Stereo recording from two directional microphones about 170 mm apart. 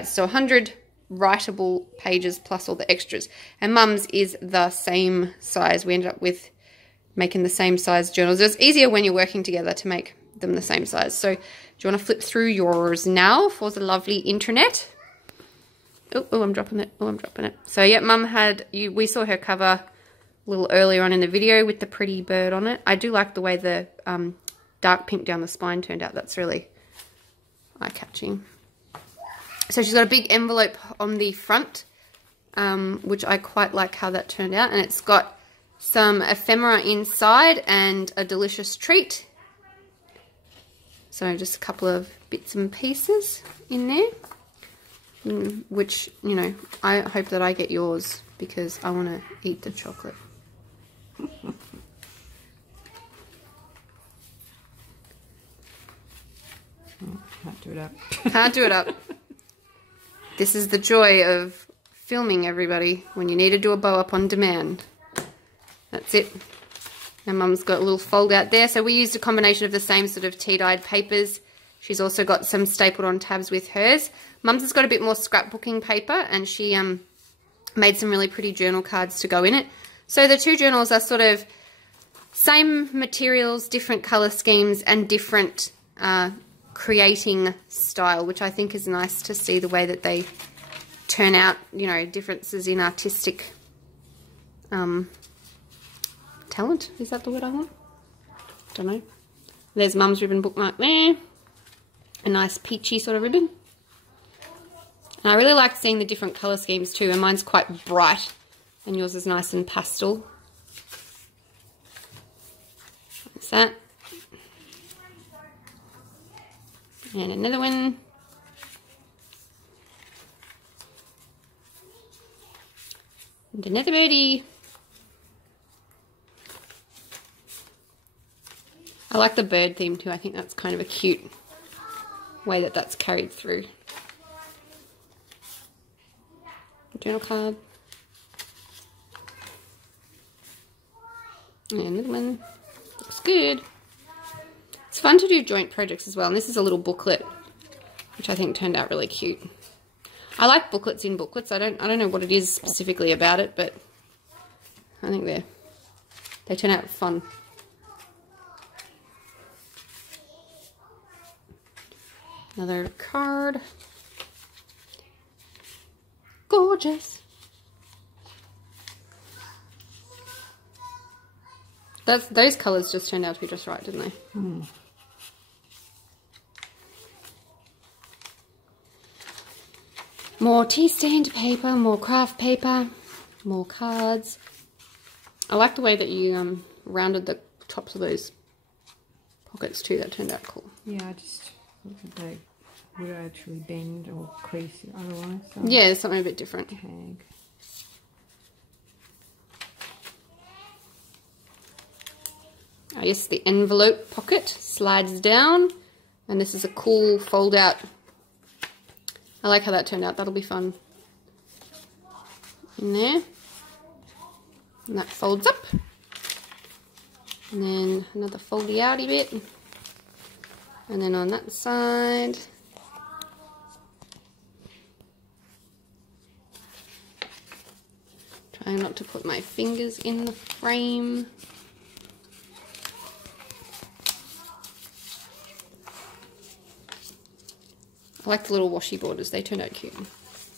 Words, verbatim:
So one hundred writable pages plus all the extras. And Mum's is the same size. We ended up with making the same size journals. It's easier when you're working together to make them the same size. So do you want to flip through yours now for the lovely internet? Oh, oh, I'm dropping it. Oh, I'm dropping it. So yeah, Mum had, you. we saw her cover a little earlier on in the video with the pretty bird on it. I do like the way the um, dark pink down the spine turned out. That's really eye-catching. So she's got a big envelope on the front, um, which I quite like how that turned out. And it's got some ephemera inside and a delicious treat. So just a couple of bits and pieces in there, mm, which, you know, I hope that I get yours because I want to eat the chocolate. Can't do it up. Can't do it up. This is the joy of filming, everybody, when you need to do a bow up on demand. That's it. And Mum's got a little fold out there. So we used a combination of the same sort of tea-dyed papers. She's also got some stapled on tabs with hers. Mum's has got a bit more scrapbooking paper, and she um, made some really pretty journal cards to go in it. So the two journals are sort of same materials, different colour schemes, and different uh, creating style, which I think is nice to see the way that they turn out, you know, differences in artistic um, talent. Is that the word I want? Don't know. There's Mum's ribbon bookmark there. A nice peachy sort of ribbon. And I really like seeing the different colour schemes too, and mine's quite bright and yours is nice and pastel. That's that. And another one. And another birdie. I like the bird theme too. I think that's kind of a cute way that that's carried through. Journal card. And another one. Looks good. It's fun to do joint projects as well. And this is a little booklet, which I think turned out really cute. I like booklets in booklets. I don't I don't know what it is specifically about it, but I think they're they turn out fun. Another card. Gorgeous. That's those colours just turned out to be just right, didn't they? Hmm. More tea stained paper, more craft paper, more cards. I like the way that you um, rounded the tops of those pockets too. That turned out cool. Yeah, I just thought that they would actually bend or crease otherwise. So. Yeah, something a bit different. Tag. Oh yes, the envelope pocket slides down, and this is a cool fold out. I like how that turned out. That'll be fun. In there. And that folds up. And then another foldy outy bit. And then on that side. Trying not to put my fingers in the frame. I like the little washi borders, they turned out cute.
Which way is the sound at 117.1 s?
30° left (ahead or behind).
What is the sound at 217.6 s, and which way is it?
Speech, 30° left (ahead or behind).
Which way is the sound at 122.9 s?
35° left (ahead or behind).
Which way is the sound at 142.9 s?
30° left (ahead or behind).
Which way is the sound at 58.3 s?
20° left (ahead or behind).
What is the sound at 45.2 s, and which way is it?
Speech, 15° left (ahead or behind).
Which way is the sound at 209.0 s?
25° left (ahead or behind).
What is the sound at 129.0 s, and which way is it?
Speech, 35° left (ahead or behind).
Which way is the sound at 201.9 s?
5° left (ahead or behind).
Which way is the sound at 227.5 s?
5° right (ahead or behind).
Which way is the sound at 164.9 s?
25° left (ahead or behind).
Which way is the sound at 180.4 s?
30° left (ahead or behind).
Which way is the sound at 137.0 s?
35° left (ahead or behind).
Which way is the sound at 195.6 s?
25° left (ahead or behind).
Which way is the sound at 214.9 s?
25° left (ahead or behind).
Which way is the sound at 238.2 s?
35° left (ahead or behind).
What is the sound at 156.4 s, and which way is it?
Speech, 30° left (ahead or behind).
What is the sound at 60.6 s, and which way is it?
Speech, 20° left (ahead or behind).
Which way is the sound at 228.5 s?
30° left (ahead or behind).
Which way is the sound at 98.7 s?
30° left (ahead or behind).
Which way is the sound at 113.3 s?
35° left (ahead or behind).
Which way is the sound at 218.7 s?
30° left (ahead or behind).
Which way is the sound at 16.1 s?
5° left (ahead or behind).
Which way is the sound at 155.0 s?
30° left (ahead or behind).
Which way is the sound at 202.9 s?
30° left (ahead or behind).